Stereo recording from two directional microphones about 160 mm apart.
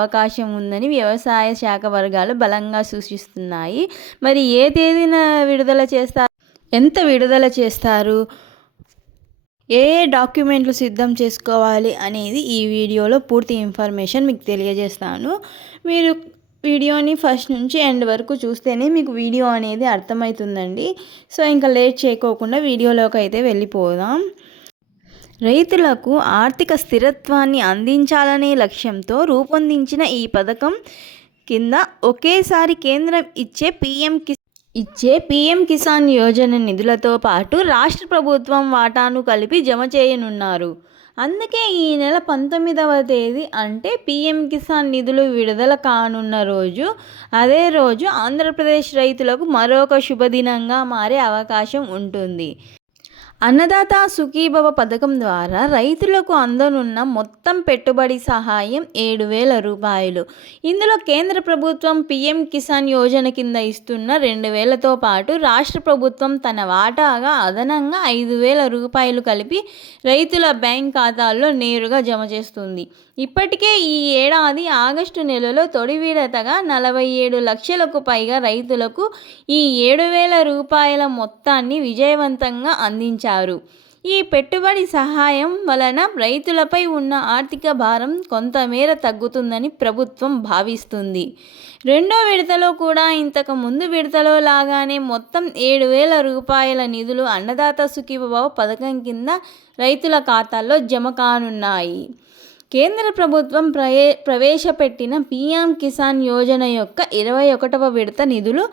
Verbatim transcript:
అవకాశం ఉందని వ్యవసాయ శాఖ వర్గాలు బలంగా సూచిస్తున్నాయి. మరి ఏ తేదీన విడుదల చేస్తారు, ఎంత విడుదల చేస్తారు, ఏ ఏ డాక్యుమెంట్లు సిద్ధం చేసుకోవాలి అనేది ఈ వీడియోలో పూర్తి ఇన్ఫర్మేషన్ మీకు తెలియజేస్తాను. మీరు వీడియోని ఫస్ట్ నుంచి ఎండ్ వరకు చూస్తేనే మీకు వీడియో అనేది అర్థమవుతుందండి. సో ఇంకా లేట్ చేయకోకుండా వీడియోలోకి అయితే వెళ్ళిపోదాం. రైతులకు ఆర్థిక స్థిరత్వాన్ని అందించాలనే లక్ష్యంతో రూపొందించిన ఈ పథకం కింద ఒకేసారి కేంద్రం ఇచ్చే పీఎం కి ఇచ్చే పీఎం కిసాన్ యోజన నిధులతో పాటు రాష్ట్ర ప్రభుత్వం వాటాను కలిపి జమ చేయనున్నారు. అందుకే ఈ నెల పంతొమ్మిదవ తేదీ అంటే పీఎం కిసాన్ నిధులు విడుదల కానున్న రోజు, అదే రోజు ఆంధ్రప్రదేశ్ రైతులకు మరొక శుభదినంగా మారే అవకాశం ఉంటుంది. అన్నదాత సుఖీభవ పథకం ద్వారా రైతులకు అందనున్న మొత్తం పెట్టుబడి సహాయం ఏడు వేల రూపాయలు. ఇందులో కేంద్ర ప్రభుత్వం పీఎం కిసాన్ యోజన కింద ఇస్తున్న రెండు వేలతో పాటు రాష్ట్ర ప్రభుత్వం తన వాటాగా అదనంగా ఐదు వేల రూపాయలు కలిపి రైతుల బ్యాంక్ ఖాతాల్లో నేరుగా జమ చేస్తుంది. ఇప్పటికే ఈ ఏడాది ఆగస్టు నెలలో తొలి విడతగా నలభై ఏడు లక్షలకు పైగా రైతులకు ఈ ఏడు వేల రూపాయల మొత్తాన్ని విజయవంతంగా అందించారు. ఈ పెట్టుబడి సహాయం వలన రైతులపై ఉన్న ఆర్థిక భారం కొంతమేర తగ్గుతుందని ప్రభుత్వం భావిస్తుంది. రెండో విడతలో కూడా ఇంతకు ముందు విడతలో లాగానే మొత్తం ఏడు వేల రూపాయల నిధులు అన్నదాత సుఖీభవ పథకం కింద రైతుల ఖాతాల్లో జమ కానున్నాయి. కేంద్ర ప్రభుత్వం ప్రవే ప్రవేశపెట్టిన పీఎం కిసాన్ యోజన యొక్క ఇరవై ఒకటవ విడత నిధులు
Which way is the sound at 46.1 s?
25° right (ahead or behind).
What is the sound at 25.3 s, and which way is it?
Speech, 50° right (ahead or behind).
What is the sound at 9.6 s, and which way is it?
A woman's voice, 40° right (ahead or behind).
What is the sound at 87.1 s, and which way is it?
A woman's voice, 35° right (ahead or behind).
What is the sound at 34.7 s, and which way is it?
A woman's voice, 35° right (ahead or behind).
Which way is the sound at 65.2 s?
40° right (ahead or behind).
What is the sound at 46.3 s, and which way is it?
A woman's voice, 40° right (ahead or behind).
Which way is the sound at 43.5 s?
25° right (ahead or behind).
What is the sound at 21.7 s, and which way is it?
Speech, 30° right (ahead or behind).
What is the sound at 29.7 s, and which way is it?
A woman's voice, 55° right (ahead or behind).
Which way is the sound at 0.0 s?
45° right (ahead or behind).